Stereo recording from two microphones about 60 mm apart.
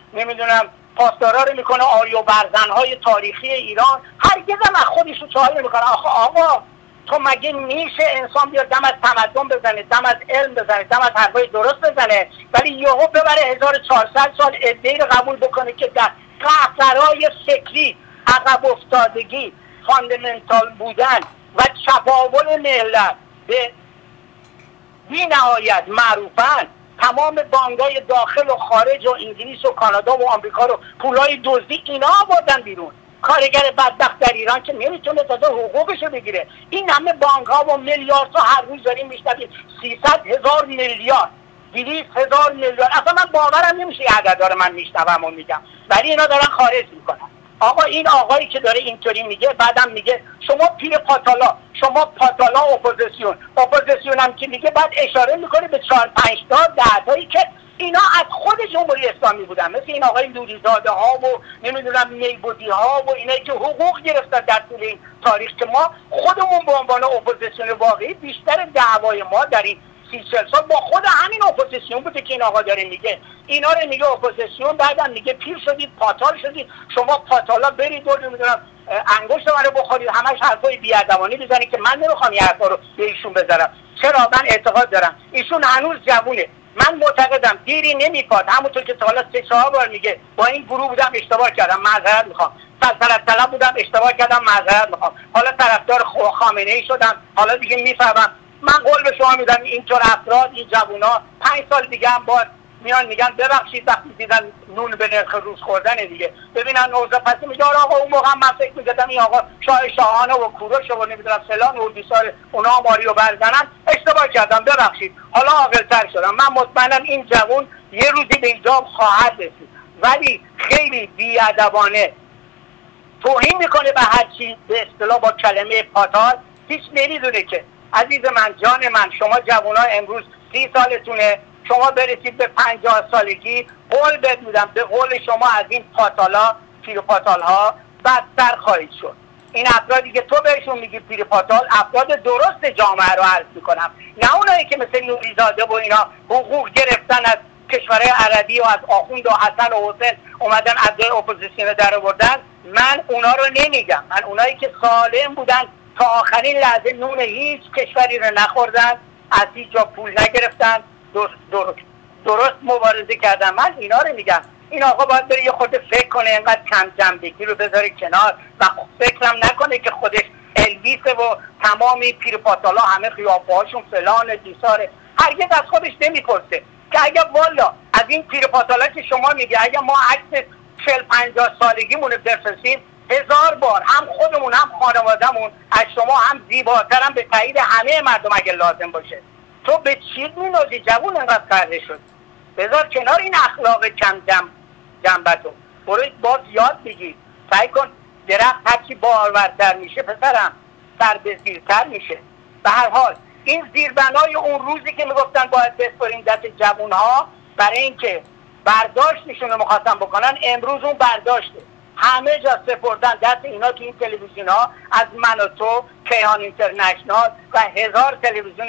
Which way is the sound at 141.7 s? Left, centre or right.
Centre.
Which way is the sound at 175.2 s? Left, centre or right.
Left.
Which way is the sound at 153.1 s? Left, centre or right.
Left.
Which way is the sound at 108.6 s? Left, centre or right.
Left.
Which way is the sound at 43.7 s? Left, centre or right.
Centre.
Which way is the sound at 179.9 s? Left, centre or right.
Centre.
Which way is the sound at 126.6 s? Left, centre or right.
Left.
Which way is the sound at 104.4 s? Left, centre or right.
Left.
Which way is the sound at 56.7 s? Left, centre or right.
Left.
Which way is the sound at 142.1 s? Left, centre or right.
Left.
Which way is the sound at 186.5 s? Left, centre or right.
Left.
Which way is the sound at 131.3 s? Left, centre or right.
Left.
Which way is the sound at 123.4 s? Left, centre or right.
Left.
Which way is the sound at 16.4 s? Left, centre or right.
Centre.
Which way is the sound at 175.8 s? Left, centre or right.
Left.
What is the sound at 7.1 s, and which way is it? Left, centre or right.
A man's voice, centre.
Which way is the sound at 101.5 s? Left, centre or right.
Left.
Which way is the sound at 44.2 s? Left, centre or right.
Centre.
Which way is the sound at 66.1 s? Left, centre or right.
Centre.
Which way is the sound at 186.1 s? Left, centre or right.
Centre.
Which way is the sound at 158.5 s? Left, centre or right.
Left.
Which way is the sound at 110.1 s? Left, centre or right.
Centre.